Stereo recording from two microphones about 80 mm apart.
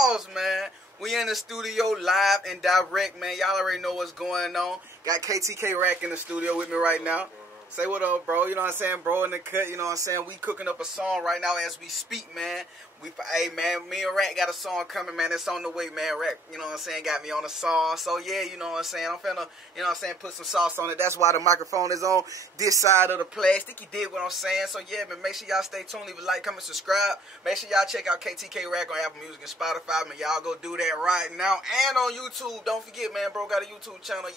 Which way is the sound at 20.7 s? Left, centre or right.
Right.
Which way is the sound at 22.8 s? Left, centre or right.
Right.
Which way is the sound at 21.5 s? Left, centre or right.
Right.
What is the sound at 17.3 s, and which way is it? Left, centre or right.
Speech, centre.